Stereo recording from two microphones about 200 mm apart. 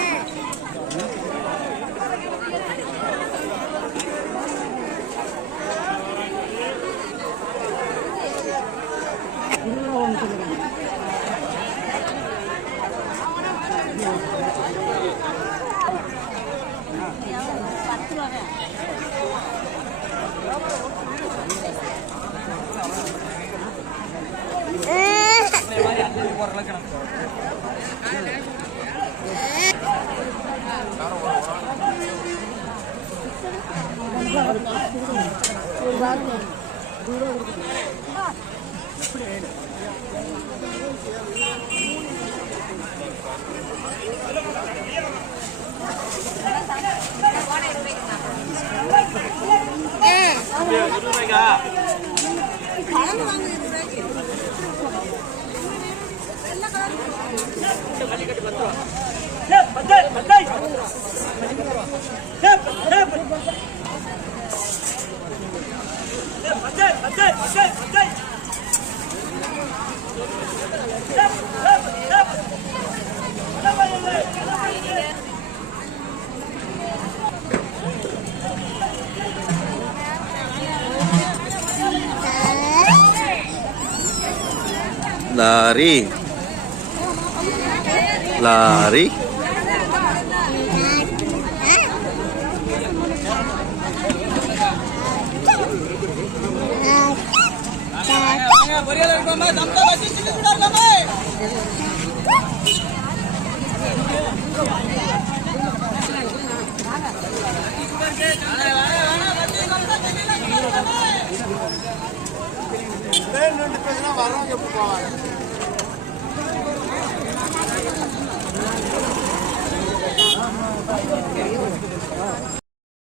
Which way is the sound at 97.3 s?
25° left (ahead or behind).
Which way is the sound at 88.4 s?
5° left (ahead or behind).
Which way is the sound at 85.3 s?
5° left (ahead or behind).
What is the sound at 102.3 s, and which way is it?
Dog, 25° left (ahead or behind).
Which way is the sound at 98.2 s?
25° left (ahead or behind).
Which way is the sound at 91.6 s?
40° left (ahead or behind).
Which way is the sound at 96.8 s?
40° left (ahead or behind).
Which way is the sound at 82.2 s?
40° left (ahead or behind).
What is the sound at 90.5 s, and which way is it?
Music, 50° left (ahead or behind).